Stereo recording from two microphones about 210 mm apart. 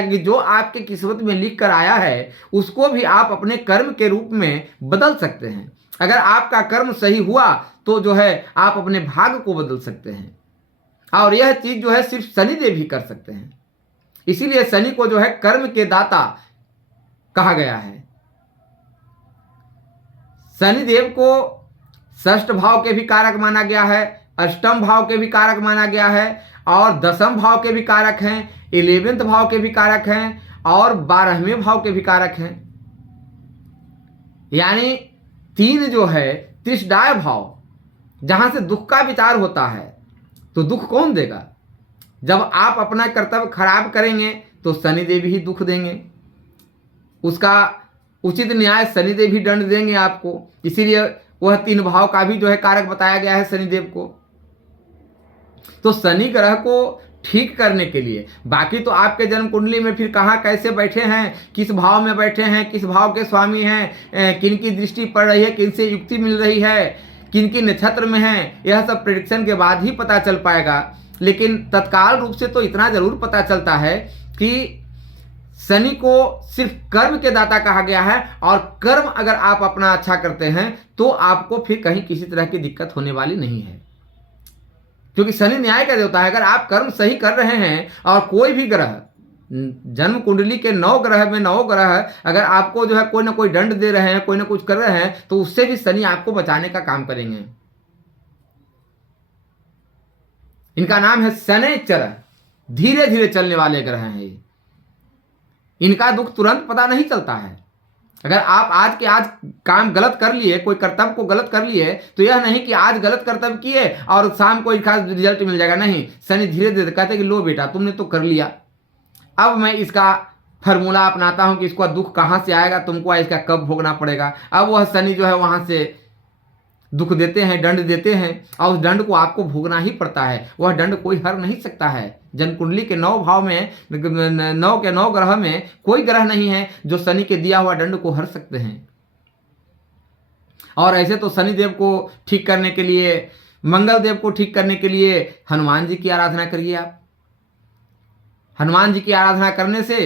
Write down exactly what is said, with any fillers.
कि जो आपके किस्मत में लिख कर आया है उसको भी आप अपने कर्म के रूप में बदल सकते हैं। अगर आपका कर्म सही हुआ तो जो है आप अपने भाग्य को बदल सकते हैं, और यह चीज जो है सिर्फ शनिदेव ही कर सकते हैं। इसीलिए शनि को जो है कर्म के दाता कहा गया है। शनिदेव को षष्ठ भाव के भी कारक माना गया है, अष्टम भाव के भी कारक माना गया है, और दसम भाव के भी कारक हैं, इलेवेंथ भाव के भी कारक हैं, और बारहवें भाव के भी कारक हैं। यानी तीन जो है त्रिशदाय भाव, जहां से दुख का विचार होता है, तो दुख कौन देगा? जब आप अपना कर्तव्य खराब करेंगे तो शनिदेव ही दुख देंगे, उसका उचित न्याय शनिदेव ही दंड देंगे आपको। इसीलिए वह तीन भाव का भी जो है कारक बताया गया है शनिदेव को। तो शनि ग्रह को ठीक करने के लिए, बाकी तो आपके जन्म कुंडली में फिर कहाँ कैसे बैठे हैं, किस भाव में बैठे हैं, किस भाव के स्वामी हैं, किन की दृष्टि पड़ रही है, किन से युक्ति मिल रही है, किन की नक्षत्र में है, यह सब प्रेडिक्शन के बाद ही पता चल पाएगा। लेकिन तत्काल रूप से तो इतना जरूर पता चलता है कि शनि को सिर्फ कर्म के दाता कहा गया है, और कर्म अगर आप अपना अच्छा करते हैं तो आपको फिर कहीं किसी तरह की दिक्कत होने वाली नहीं है, क्योंकि शनि न्याय का देवता है। अगर आप कर्म सही कर रहे हैं और कोई भी ग्रह, जन्म कुंडली के नौ ग्रह में नौ ग्रह अगर आपको जो है कोई ना कोई दंड दे रहे हैं, कोई ना कुछ कर रहे हैं, तो उससे भी शनि आपको बचाने का काम करेंगे। इनका नाम है शनैश्चर, धीरे धीरे चलने वाले ग्रह हैं ये। इनका दुख तुरंत पता नहीं चलता है। अगर आप आज के आज काम गलत कर लिए, कोई कर्तव्य को गलत कर लिए, तो यह नहीं कि आज गलत कर्तव्य किए और शाम को इसका रिजल्ट मिल जाएगा। नहीं, शनि धीरे धीरे कहते कि लो बेटा तुमने तो कर लिया, अब मैं इसका फार्मूला अपनाता हूं कि इसका दुख कहाँ से आएगा, तुमको इसका कब भोगना पड़ेगा। अब वह शनि जो है वहां से दुख देते हैं, दंड देते हैं, और उस दंड को आपको भोगना ही पड़ता है। वह दंड कोई हर नहीं सकता है। जन्म कुंडली के नौ भाव में, नौ के नौ ग्रह में कोई ग्रह नहीं है जो शनि के दिया हुआ दंड को हर सकते हैं। और ऐसे तो शनिदेव को ठीक करने के लिए, मंगल देव को ठीक करने के लिए हनुमान जी की आराधना करिए। आप हनुमान जी की आराधना करने से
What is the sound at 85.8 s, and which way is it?
Speech, 15° left (ahead or behind).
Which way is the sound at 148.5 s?
15° left (ahead or behind).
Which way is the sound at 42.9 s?
15° left (ahead or behind).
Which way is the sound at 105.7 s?
15° left (ahead or behind).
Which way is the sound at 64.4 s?
15° left (ahead or behind).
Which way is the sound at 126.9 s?
15° left (ahead or behind).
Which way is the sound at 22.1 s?
15° left (ahead or behind).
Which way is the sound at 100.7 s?
15° left (ahead or behind).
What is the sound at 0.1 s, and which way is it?
Speech, 15° left (ahead or behind).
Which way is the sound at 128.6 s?
15° left (ahead or behind).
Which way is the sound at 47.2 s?
15° left (ahead or behind).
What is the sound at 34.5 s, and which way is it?
Speech, 15° left (ahead or behind).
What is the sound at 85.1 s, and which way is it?
Speech, 15° left (ahead or behind).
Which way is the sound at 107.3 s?
15° left (ahead or behind).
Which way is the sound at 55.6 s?
15° left (ahead or behind).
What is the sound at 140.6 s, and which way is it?
Speech, 15° left (ahead or behind).